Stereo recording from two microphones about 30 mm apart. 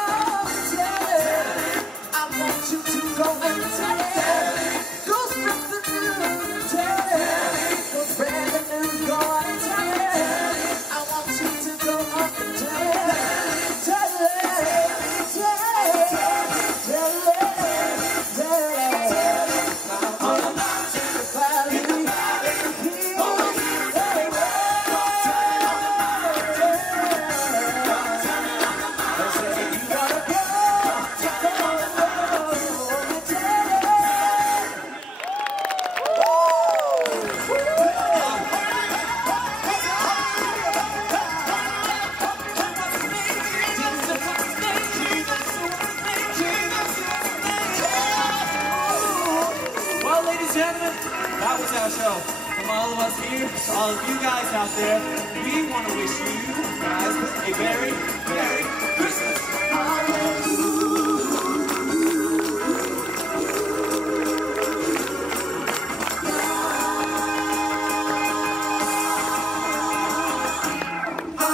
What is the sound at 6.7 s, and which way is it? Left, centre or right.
Music, centre.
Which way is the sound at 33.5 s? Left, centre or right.
Left.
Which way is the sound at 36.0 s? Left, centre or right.
Left.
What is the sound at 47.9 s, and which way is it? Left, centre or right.
Music, centre.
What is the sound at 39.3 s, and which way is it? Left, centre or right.
Music, centre.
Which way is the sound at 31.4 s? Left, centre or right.
Centre.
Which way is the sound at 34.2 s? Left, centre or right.
Centre.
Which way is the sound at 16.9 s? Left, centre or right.
Left.